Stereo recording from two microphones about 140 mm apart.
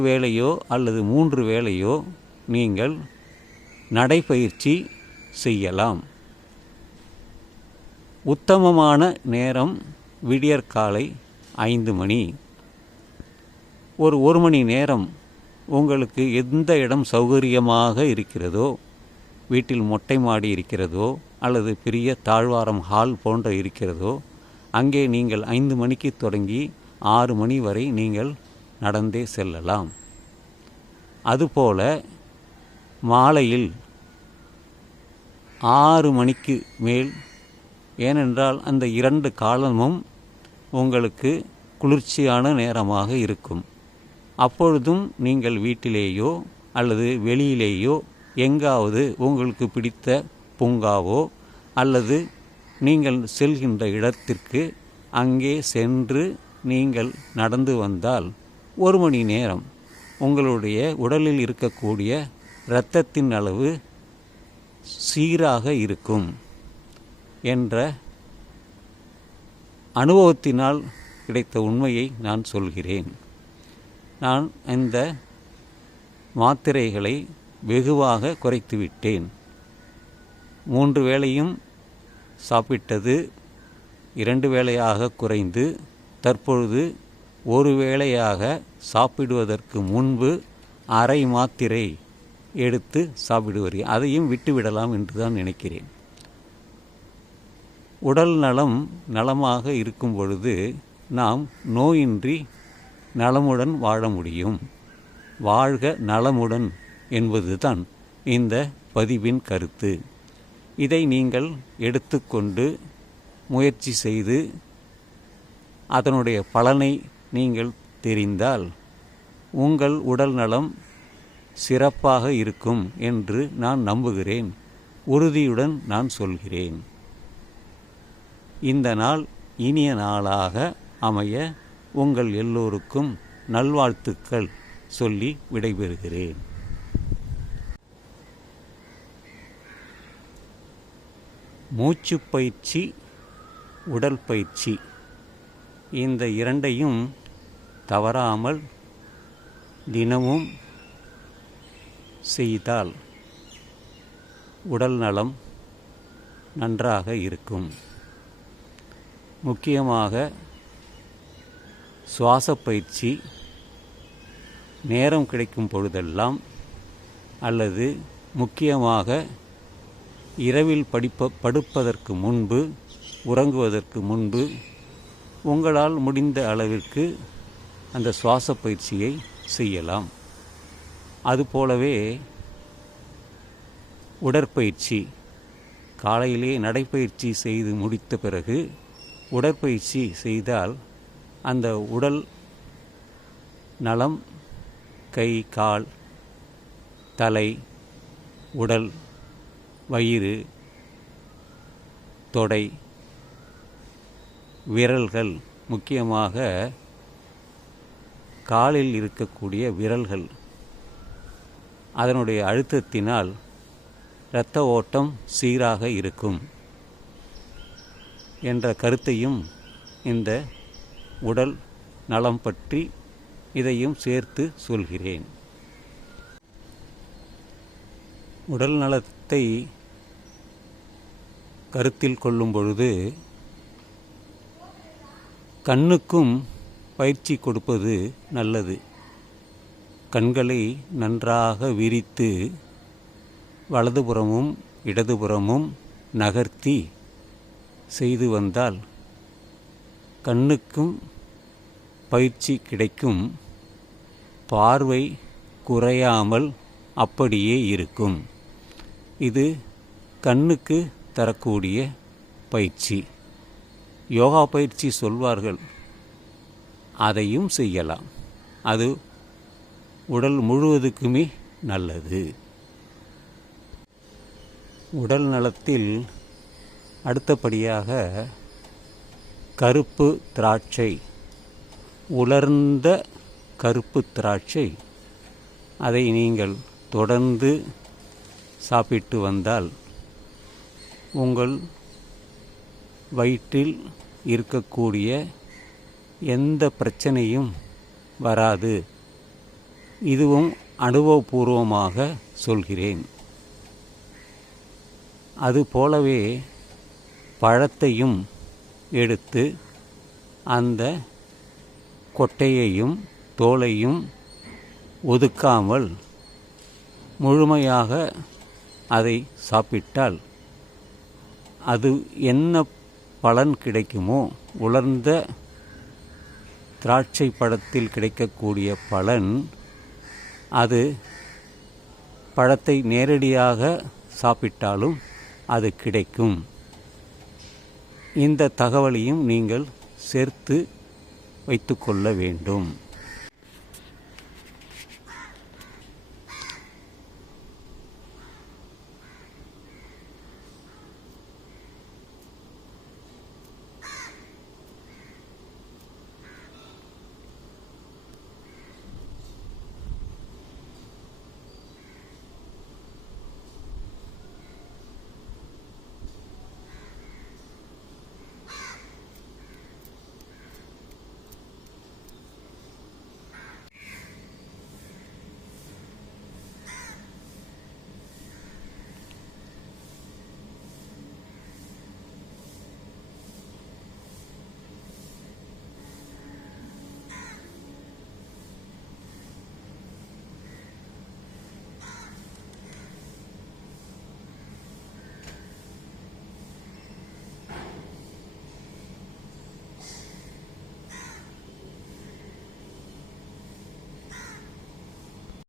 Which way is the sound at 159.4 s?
10° right (ahead or behind).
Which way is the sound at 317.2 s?
10° right (ahead or behind).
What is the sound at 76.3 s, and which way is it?
A man's voice, centre (ahead or behind).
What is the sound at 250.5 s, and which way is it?
A man's voice, centre (ahead or behind).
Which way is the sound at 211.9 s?
10° right (ahead or behind).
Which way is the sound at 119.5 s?
Centre (ahead or behind).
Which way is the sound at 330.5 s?
15° right (ahead or behind).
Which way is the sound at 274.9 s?
30° right (ahead or behind).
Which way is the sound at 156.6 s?
10° right (ahead or behind).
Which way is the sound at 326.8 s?
15° right (ahead or behind).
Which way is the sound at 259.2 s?
5° right (ahead or behind).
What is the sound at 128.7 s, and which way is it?
A man's voice, 10° right (ahead or behind).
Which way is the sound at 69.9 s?
5° right (ahead or behind).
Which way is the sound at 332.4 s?
15° right (ahead or behind).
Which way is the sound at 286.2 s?
10° right (ahead or behind).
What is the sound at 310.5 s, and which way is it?
Speech, 15° right (ahead or behind).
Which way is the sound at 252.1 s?
5° right (ahead or behind).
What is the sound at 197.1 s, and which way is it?
Speech, 10° right (ahead or behind).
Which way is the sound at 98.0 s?
Centre (ahead or behind).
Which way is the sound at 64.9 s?
Centre (ahead or behind).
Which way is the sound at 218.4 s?
10° right (ahead or behind).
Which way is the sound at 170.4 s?
5° right (ahead or behind).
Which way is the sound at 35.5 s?
Centre (ahead or behind).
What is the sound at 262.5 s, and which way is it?
Speech, 5° right (ahead or behind).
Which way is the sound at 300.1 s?
10° right (ahead or behind).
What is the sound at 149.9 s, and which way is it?
Speech, 10° right (ahead or behind).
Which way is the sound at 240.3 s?
5° right (ahead or behind).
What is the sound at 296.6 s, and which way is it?
A man's voice, 10° right (ahead or behind).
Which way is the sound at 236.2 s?
5° left (ahead or behind).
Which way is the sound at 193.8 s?
10° right (ahead or behind).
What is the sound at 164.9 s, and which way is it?
Speech, 10° right (ahead or behind).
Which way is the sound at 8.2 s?
Centre (ahead or behind).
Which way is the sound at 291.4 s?
10° right (ahead or behind).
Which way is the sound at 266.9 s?
10° right (ahead or behind).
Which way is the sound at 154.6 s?
10° right (ahead or behind).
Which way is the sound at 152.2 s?
10° right (ahead or behind).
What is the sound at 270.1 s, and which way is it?
Speech, 5° right (ahead or behind).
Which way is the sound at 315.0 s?
10° right (ahead or behind).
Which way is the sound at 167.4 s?
10° right (ahead or behind).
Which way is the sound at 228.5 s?
20° right (ahead or behind).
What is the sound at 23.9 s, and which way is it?
Speech, 5° left (ahead or behind).